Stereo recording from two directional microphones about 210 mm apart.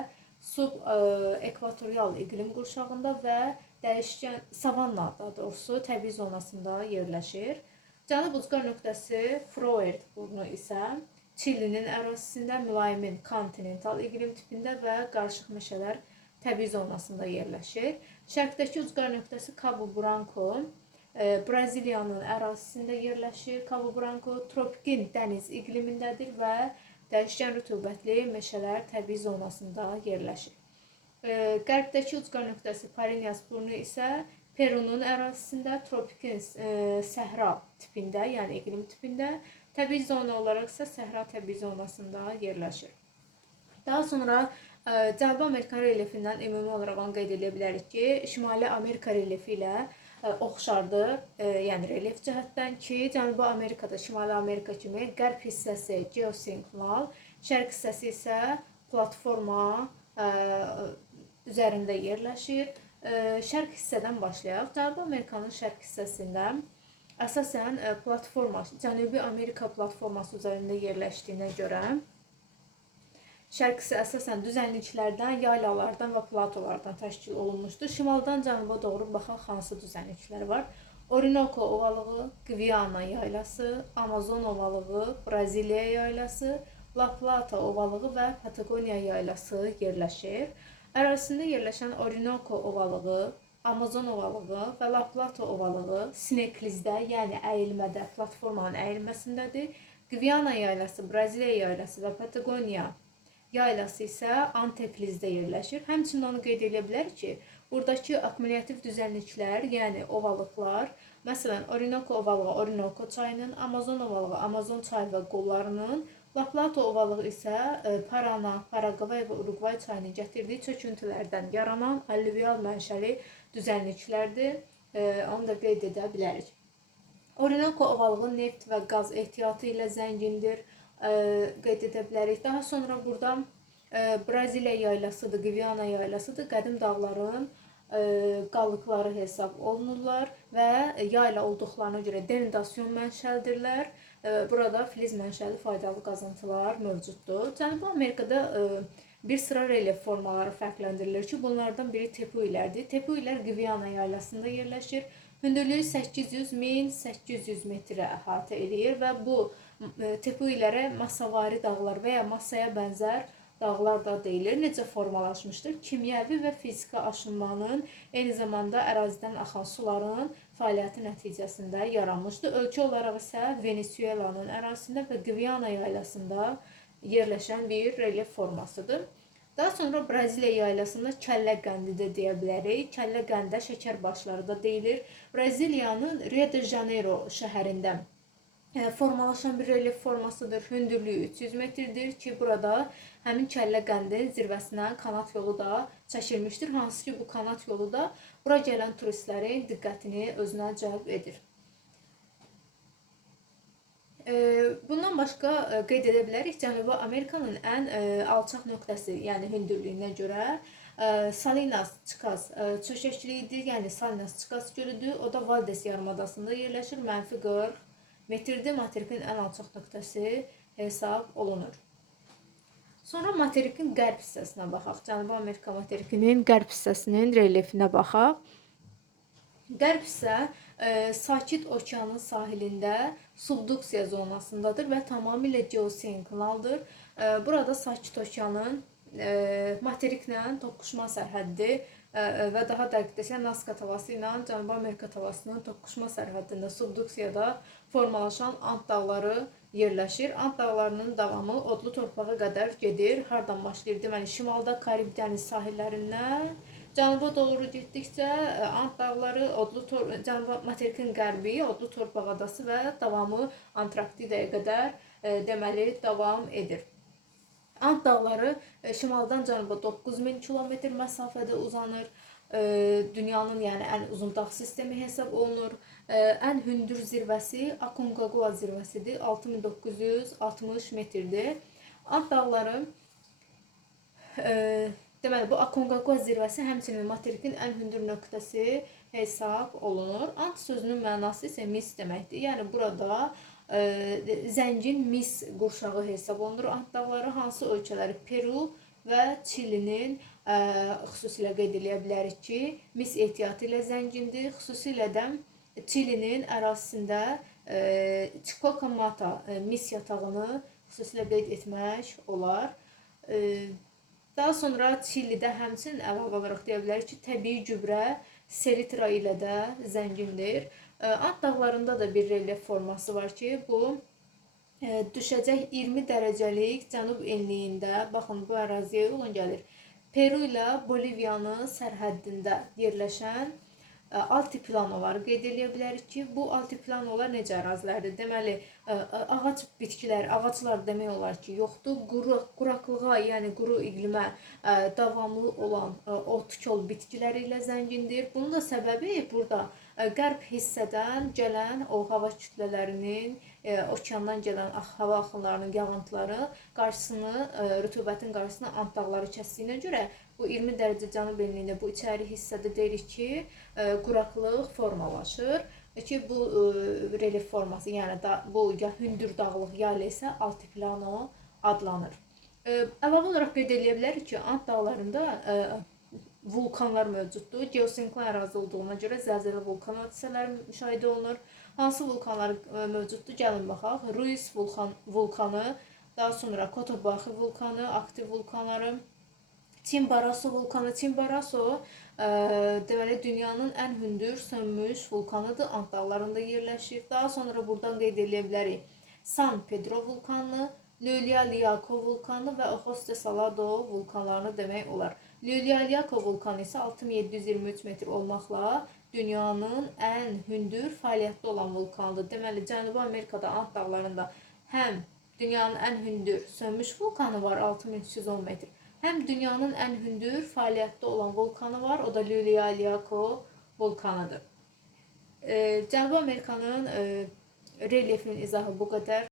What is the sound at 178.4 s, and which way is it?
A woman's voice, 35° right (ahead or behind).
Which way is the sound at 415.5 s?
40° right (ahead or behind).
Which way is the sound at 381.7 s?
40° right (ahead or behind).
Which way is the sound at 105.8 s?
45° right (ahead or behind).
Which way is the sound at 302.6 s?
40° right (ahead or behind).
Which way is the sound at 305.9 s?
40° right (ahead or behind).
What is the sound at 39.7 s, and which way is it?
A woman's voice, 45° right (ahead or behind).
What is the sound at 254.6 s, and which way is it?
A woman's voice, 40° right (ahead or behind).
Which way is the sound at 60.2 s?
45° right (ahead or behind).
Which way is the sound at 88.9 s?
45° right (ahead or behind).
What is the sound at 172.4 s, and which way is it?
A woman's voice, 40° right (ahead or behind).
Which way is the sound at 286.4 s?
40° right (ahead or behind).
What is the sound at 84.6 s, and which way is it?
A woman's voice, 40° right (ahead or behind).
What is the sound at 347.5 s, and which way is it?
A woman's voice, 40° right (ahead or behind).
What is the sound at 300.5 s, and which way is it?
A woman's voice, 40° right (ahead or behind).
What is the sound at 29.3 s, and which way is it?
A woman's voice, 40° right (ahead or behind).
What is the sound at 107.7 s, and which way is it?
Speech, 40° right (ahead or behind).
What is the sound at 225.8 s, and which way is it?
A woman's voice, 50° right (ahead or behind).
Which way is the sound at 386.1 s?
35° right (ahead or behind).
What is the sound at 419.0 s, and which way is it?
A woman's voice, 40° right (ahead or behind).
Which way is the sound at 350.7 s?
40° right (ahead or behind).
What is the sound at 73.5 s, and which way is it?
A woman's voice, 45° right (ahead or behind).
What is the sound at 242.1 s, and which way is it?
A woman's voice, 40° right (ahead or behind).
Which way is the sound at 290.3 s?
40° right (ahead or behind).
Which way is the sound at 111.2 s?
40° right (ahead or behind).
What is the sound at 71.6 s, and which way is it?
A woman's voice, 50° right (ahead or behind).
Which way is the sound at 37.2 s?
45° right (ahead or behind).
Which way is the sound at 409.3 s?
35° right (ahead or behind).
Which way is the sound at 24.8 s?
40° right (ahead or behind).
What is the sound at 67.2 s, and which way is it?
A woman's voice, 40° right (ahead or behind).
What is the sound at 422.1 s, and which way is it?
A woman's voice, 40° right (ahead or behind).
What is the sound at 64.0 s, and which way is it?
A woman's voice, 40° right (ahead or behind).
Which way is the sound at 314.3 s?
45° right (ahead or behind).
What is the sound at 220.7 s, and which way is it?
A woman's voice, 45° right (ahead or behind).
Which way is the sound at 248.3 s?
40° right (ahead or behind).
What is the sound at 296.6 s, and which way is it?
A woman's voice, 40° right (ahead or behind).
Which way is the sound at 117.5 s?
40° right (ahead or behind).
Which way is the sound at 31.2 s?
40° right (ahead or behind).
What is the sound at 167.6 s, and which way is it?
A woman's voice, 40° right (ahead or behind).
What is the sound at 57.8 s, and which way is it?
A woman's voice, 45° right (ahead or behind).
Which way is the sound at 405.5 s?
40° right (ahead or behind).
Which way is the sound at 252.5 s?
45° right (ahead or behind).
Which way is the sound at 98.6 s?
45° right (ahead or behind).